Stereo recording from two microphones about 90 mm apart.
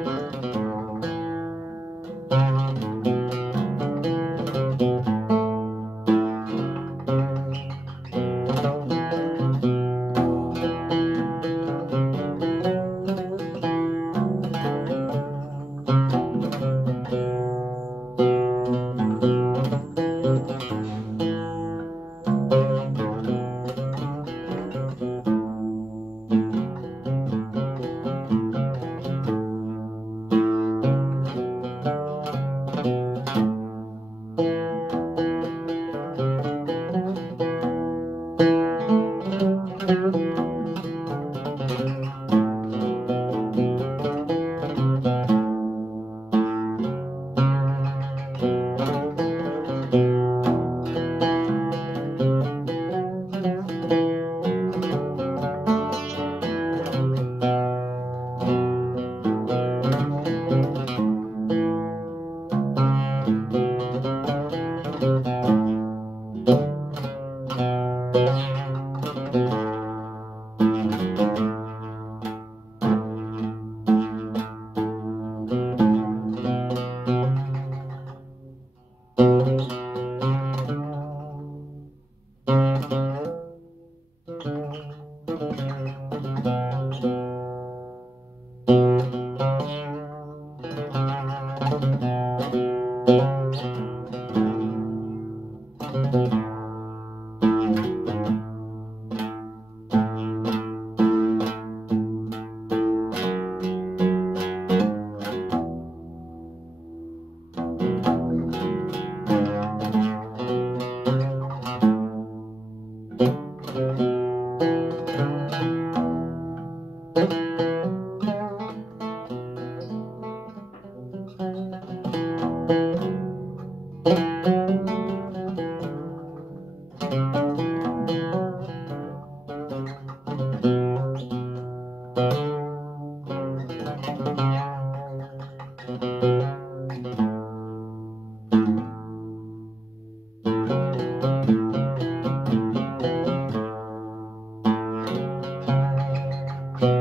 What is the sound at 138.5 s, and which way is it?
Music, 15° right (ahead or behind).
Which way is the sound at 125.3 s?
10° right (ahead or behind).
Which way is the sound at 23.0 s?
10° right (ahead or behind).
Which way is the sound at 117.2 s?
10° right (ahead or behind).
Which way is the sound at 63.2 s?
15° right (ahead or behind).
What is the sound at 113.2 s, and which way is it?
Music, 10° right (ahead or behind).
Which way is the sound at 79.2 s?
15° right (ahead or behind).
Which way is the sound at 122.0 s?
15° right (ahead or behind).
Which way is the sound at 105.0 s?
15° right (ahead or behind).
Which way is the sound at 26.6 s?
10° right (ahead or behind).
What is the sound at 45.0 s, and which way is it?
Music, 10° right (ahead or behind).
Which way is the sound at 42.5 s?
10° right (ahead or behind).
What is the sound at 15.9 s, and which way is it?
Music, 10° right (ahead or behind).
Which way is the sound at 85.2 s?
5° right (ahead or behind).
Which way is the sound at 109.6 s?
20° right (ahead or behind).